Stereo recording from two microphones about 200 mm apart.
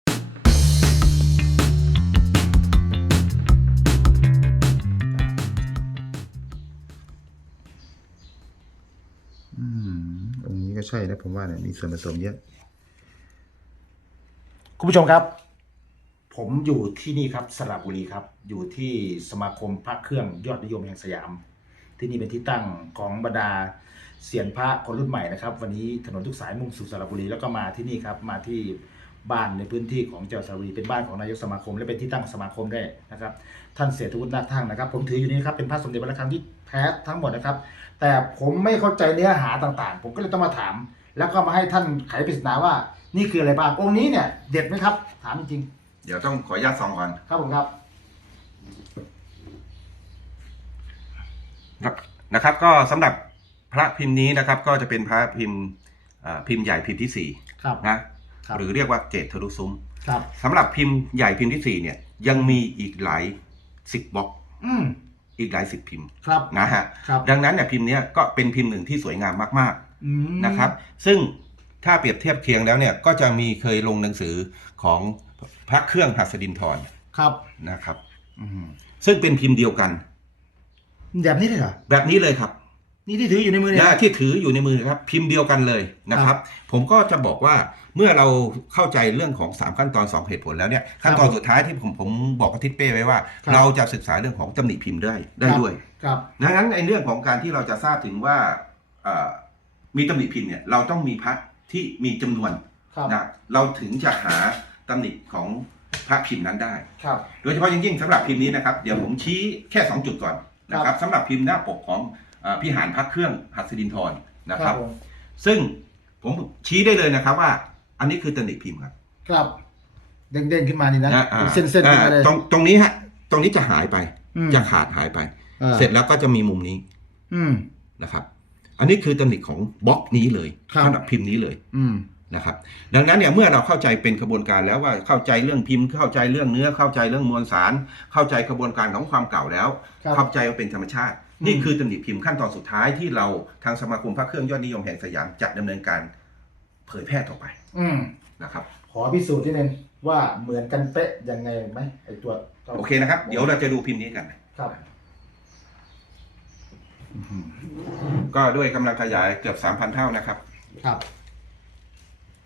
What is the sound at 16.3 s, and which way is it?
Speech, 10° right (ahead or behind).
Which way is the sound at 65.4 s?
10° right (ahead or behind).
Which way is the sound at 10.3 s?
5° right (ahead or behind).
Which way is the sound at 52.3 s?
10° right (ahead or behind).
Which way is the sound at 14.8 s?
20° left (ahead or behind).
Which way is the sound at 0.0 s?
Centre (ahead or behind).